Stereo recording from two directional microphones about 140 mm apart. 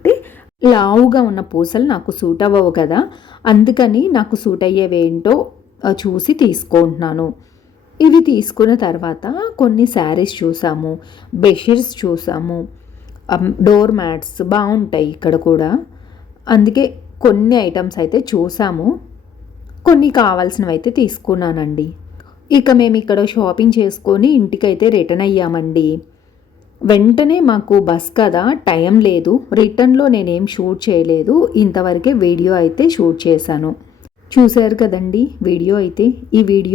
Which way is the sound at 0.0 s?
15° left (ahead or behind).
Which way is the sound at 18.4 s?
30° left (ahead or behind).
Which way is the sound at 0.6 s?
30° left (ahead or behind).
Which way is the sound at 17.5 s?
30° left (ahead or behind).